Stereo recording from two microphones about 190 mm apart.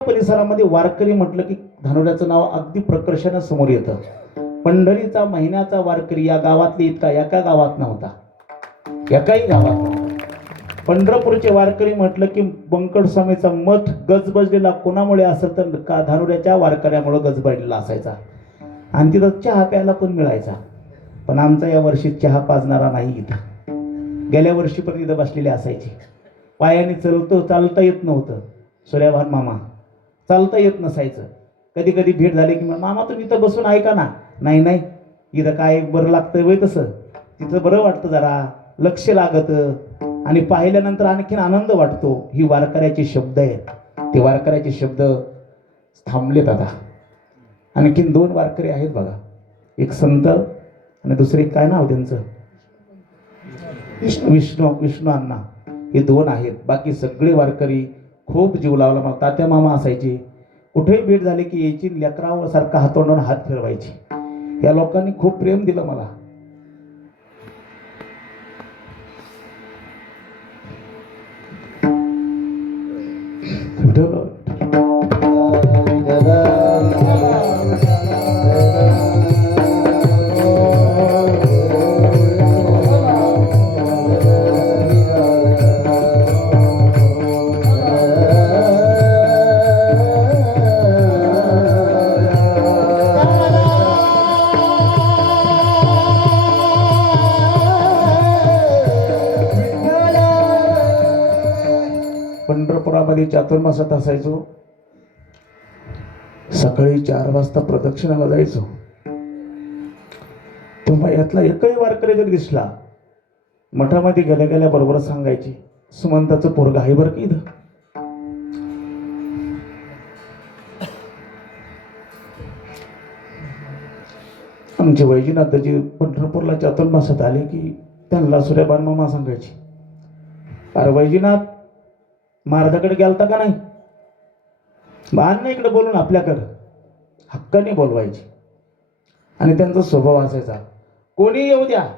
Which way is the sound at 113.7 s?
50° left (ahead or behind).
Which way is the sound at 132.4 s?
50° left (ahead or behind).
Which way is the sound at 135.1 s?
50° left (ahead or behind).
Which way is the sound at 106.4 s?
50° left (ahead or behind).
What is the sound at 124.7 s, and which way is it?
Speech, 50° left (ahead or behind).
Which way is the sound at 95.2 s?
50° left (ahead or behind).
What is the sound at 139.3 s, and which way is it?
Speech, 50° left (ahead or behind).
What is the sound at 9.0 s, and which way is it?
Speech, 50° left (ahead or behind).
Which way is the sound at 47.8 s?
50° left (ahead or behind).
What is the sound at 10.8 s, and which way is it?
Speech, 50° left (ahead or behind).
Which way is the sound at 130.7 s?
50° left (ahead or behind).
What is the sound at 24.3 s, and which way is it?
Speech, 50° left (ahead or behind).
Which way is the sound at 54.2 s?
50° left (ahead or behind).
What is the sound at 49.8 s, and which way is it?
Speech, 50° left (ahead or behind).